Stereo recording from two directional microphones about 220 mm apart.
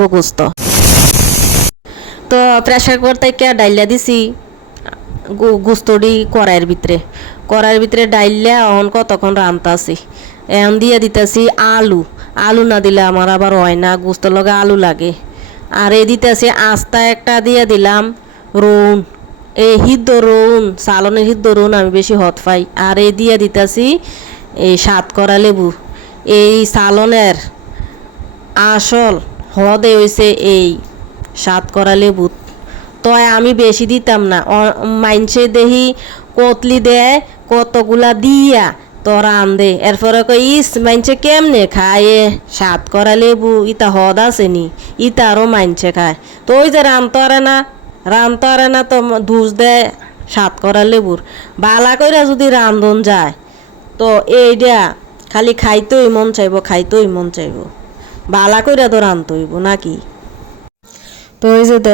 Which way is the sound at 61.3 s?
35° right (ahead or behind).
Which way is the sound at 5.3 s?
30° right (ahead or behind).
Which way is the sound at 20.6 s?
40° right (ahead or behind).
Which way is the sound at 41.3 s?
35° right (ahead or behind).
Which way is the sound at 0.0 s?
45° right (ahead or behind).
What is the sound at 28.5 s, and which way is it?
Speech, 40° right (ahead or behind).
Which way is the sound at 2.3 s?
40° right (ahead or behind).